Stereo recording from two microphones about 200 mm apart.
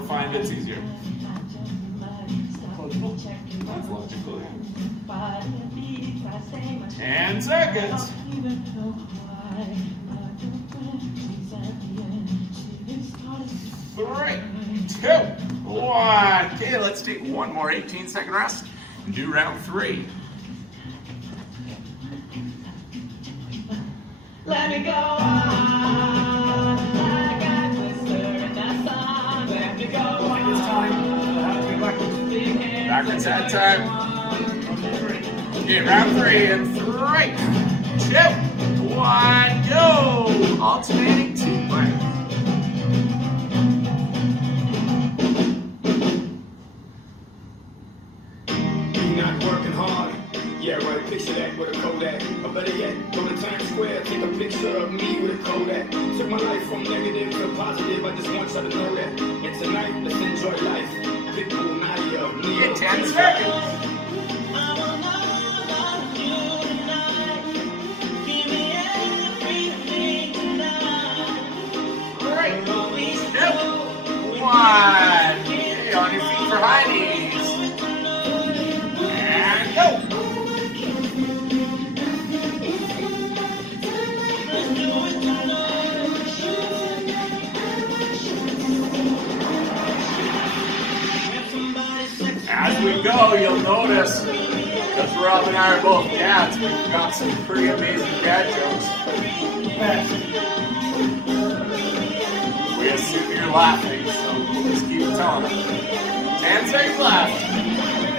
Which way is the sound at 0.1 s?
15° right (ahead or behind).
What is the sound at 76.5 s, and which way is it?
Music, 10° right (ahead or behind).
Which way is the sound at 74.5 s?
15° right (ahead or behind).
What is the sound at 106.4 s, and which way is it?
A man's voice, 10° right (ahead or behind).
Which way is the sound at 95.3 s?
15° right (ahead or behind).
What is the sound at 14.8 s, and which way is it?
Speech, 15° right (ahead or behind).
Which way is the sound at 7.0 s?
15° right (ahead or behind).